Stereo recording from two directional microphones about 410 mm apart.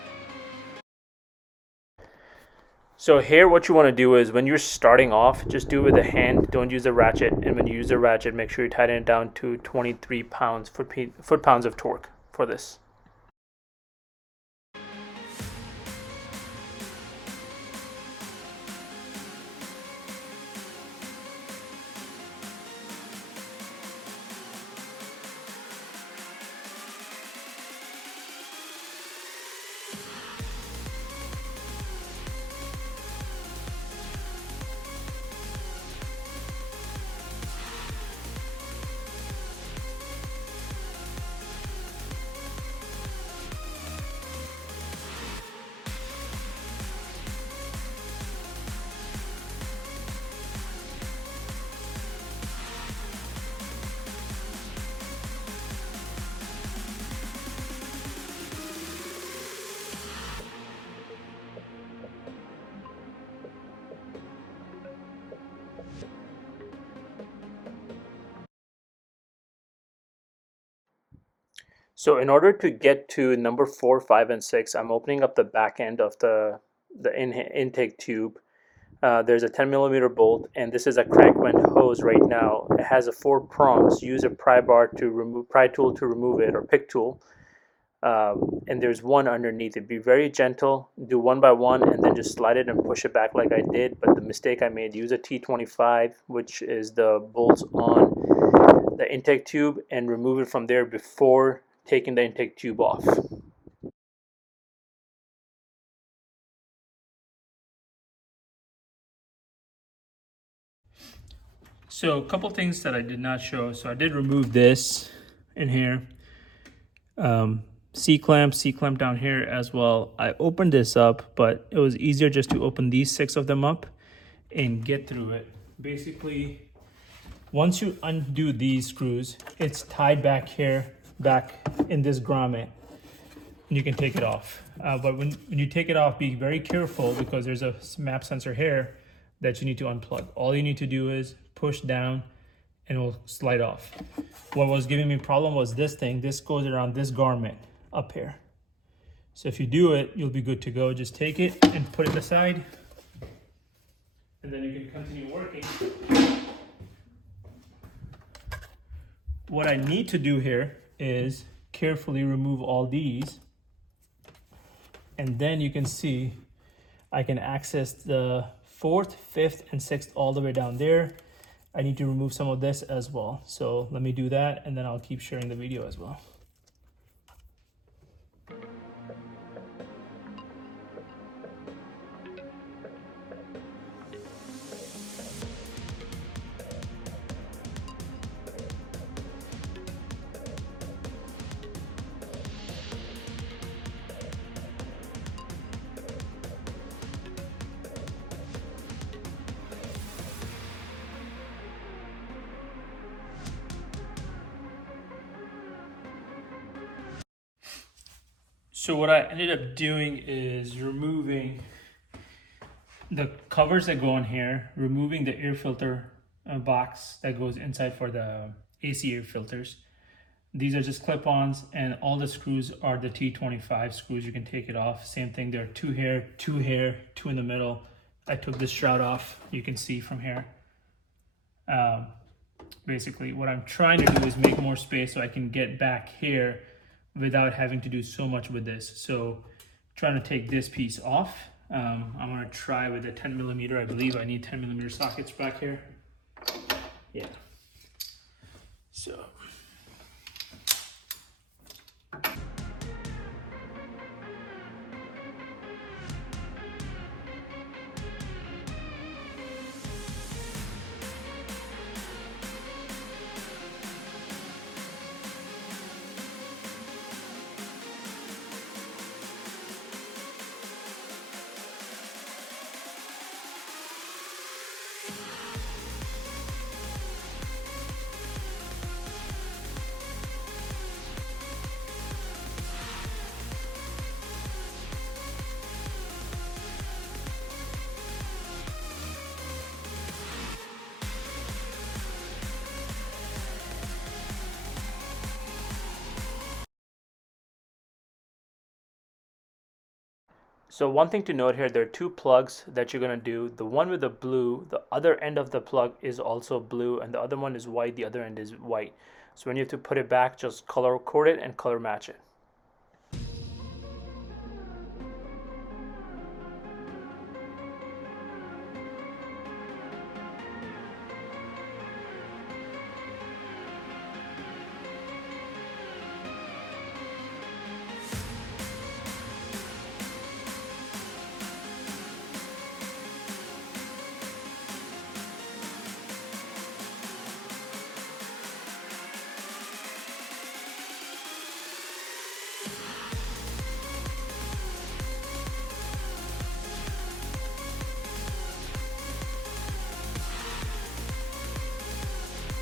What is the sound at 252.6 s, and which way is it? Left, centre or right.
Music, centre.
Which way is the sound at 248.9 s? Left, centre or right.
Centre.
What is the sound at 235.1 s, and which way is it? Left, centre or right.
Speech, centre.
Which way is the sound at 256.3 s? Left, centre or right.
Centre.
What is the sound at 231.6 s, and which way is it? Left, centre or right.
Speech, centre.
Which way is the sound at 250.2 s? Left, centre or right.
Right.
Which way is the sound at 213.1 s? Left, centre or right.
Centre.